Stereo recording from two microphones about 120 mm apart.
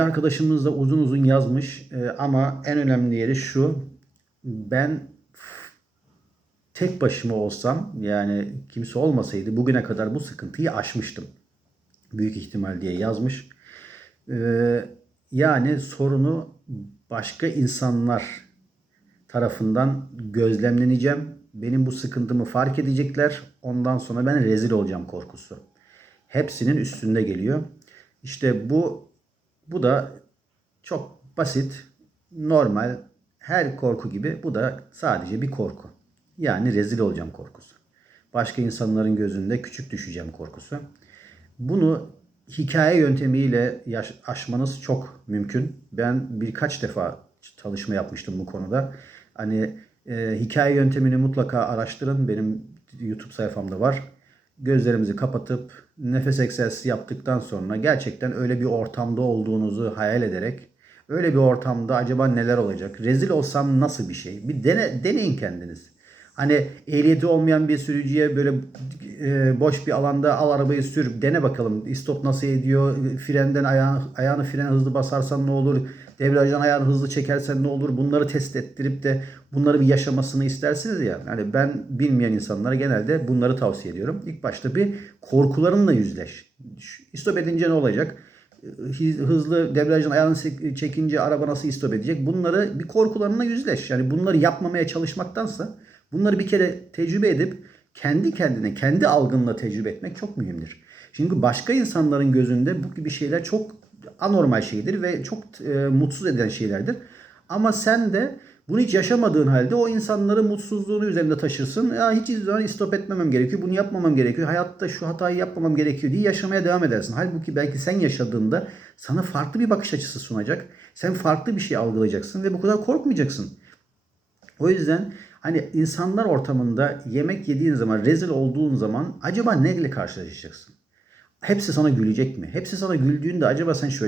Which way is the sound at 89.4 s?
20° left (ahead or behind).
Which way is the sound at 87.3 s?
20° left (ahead or behind).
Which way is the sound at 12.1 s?
20° left (ahead or behind).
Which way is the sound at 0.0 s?
20° left (ahead or behind).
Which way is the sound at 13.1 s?
15° left (ahead or behind).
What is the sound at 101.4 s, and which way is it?
A man's voice, 20° left (ahead or behind).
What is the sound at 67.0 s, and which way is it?
A man's voice, 20° left (ahead or behind).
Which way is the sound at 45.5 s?
20° left (ahead or behind).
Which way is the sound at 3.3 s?
20° left (ahead or behind).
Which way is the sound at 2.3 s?
5° left (ahead or behind).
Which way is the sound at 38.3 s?
20° left (ahead or behind).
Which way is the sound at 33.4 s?
20° left (ahead or behind).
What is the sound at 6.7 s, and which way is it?
Speech, 20° left (ahead or behind).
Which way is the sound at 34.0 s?
20° left (ahead or behind).